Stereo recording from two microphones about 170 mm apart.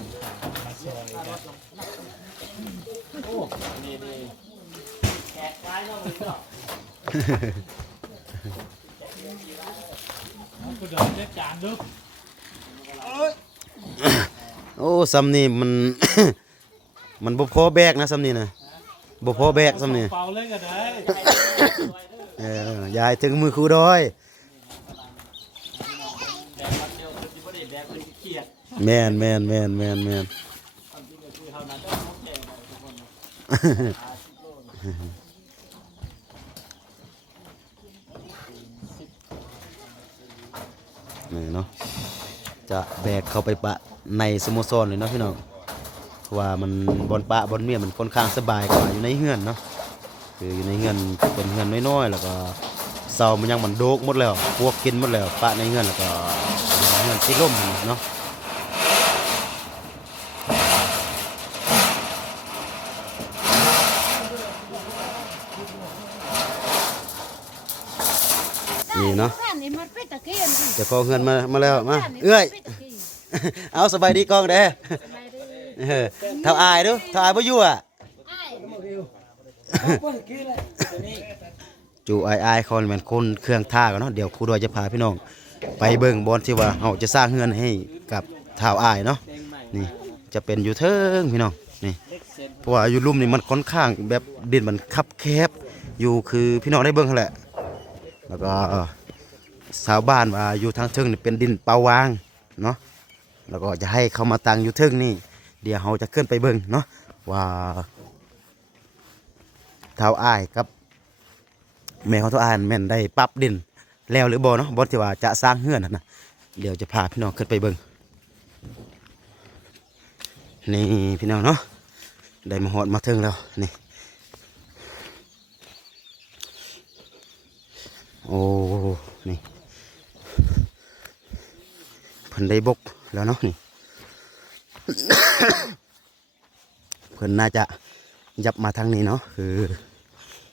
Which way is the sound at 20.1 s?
30° left (ahead or behind).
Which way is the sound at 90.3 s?
5° right (ahead or behind).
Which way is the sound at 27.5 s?
25° left (ahead or behind).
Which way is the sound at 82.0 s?
10° right (ahead or behind).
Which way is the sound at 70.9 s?
5° right (ahead or behind).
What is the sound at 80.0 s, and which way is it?
Speech, 50° left (ahead or behind).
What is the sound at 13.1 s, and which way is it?
Bird, centre (ahead or behind).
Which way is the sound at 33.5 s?
25° right (ahead or behind).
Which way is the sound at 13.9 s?
5° right (ahead or behind).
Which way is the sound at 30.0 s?
30° right (ahead or behind).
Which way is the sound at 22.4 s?
20° right (ahead or behind).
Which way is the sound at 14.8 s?
5° right (ahead or behind).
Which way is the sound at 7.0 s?
Centre (ahead or behind).